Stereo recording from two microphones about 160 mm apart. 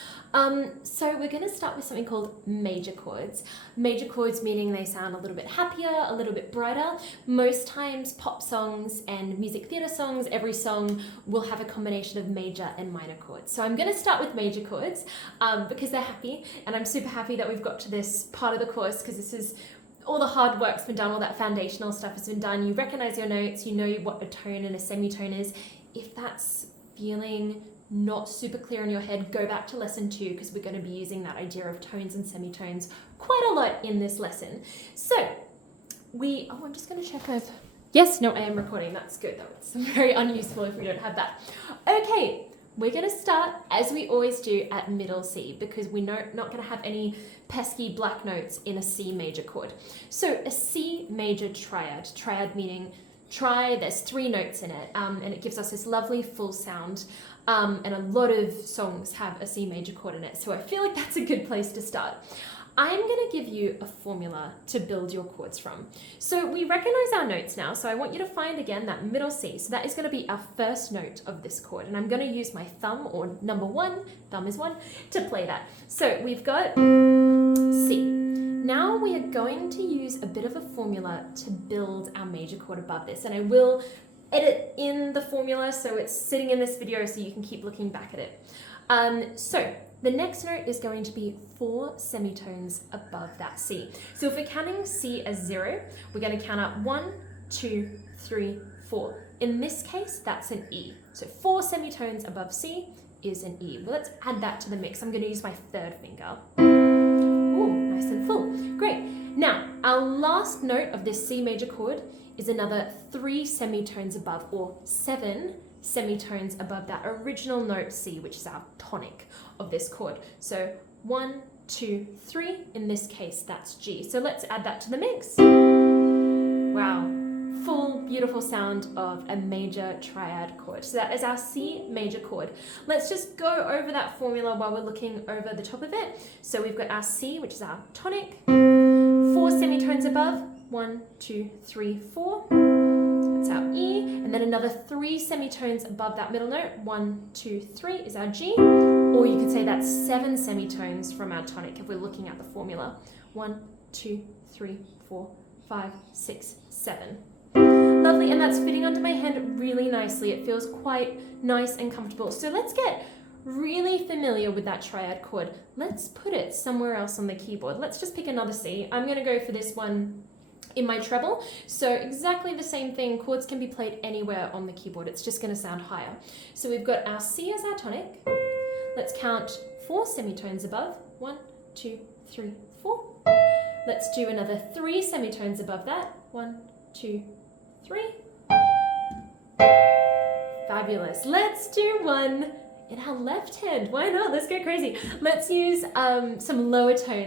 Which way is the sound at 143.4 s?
20° right (ahead or behind).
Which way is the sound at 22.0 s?
20° right (ahead or behind).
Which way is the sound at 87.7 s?
15° right (ahead or behind).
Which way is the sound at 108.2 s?
20° right (ahead or behind).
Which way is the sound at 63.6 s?
35° right (ahead or behind).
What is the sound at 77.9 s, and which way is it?
A woman's voice, 20° right (ahead or behind).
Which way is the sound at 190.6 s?
25° right (ahead or behind).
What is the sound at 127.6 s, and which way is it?
A woman's voice, 25° right (ahead or behind).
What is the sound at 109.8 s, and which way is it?
A woman's voice, 20° right (ahead or behind).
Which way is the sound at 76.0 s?
15° right (ahead or behind).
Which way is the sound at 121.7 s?
20° right (ahead or behind).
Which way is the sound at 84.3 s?
20° right (ahead or behind).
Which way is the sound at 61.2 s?
20° right (ahead or behind).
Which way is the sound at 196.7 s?
30° right (ahead or behind).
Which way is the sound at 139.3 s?
15° right (ahead or behind).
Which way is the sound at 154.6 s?
25° right (ahead or behind).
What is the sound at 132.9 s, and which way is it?
A woman's voice, 15° right (ahead or behind).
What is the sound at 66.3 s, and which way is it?
A woman's voice, 25° right (ahead or behind).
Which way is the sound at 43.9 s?
30° right (ahead or behind).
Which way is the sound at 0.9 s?
35° right (ahead or behind).